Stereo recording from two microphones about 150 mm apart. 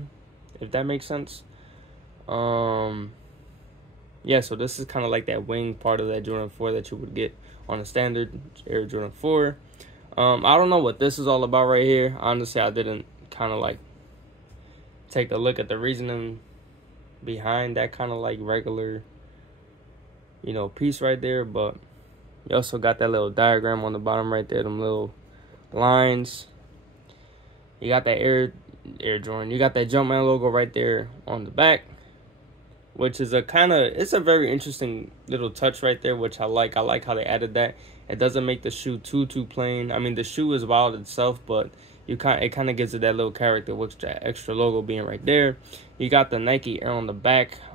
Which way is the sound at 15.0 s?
45° right (ahead or behind).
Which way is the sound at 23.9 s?
30° right (ahead or behind).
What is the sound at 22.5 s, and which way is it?
Speech, 30° right (ahead or behind).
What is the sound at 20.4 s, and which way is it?
Speech, 45° right (ahead or behind).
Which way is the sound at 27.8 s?
35° right (ahead or behind).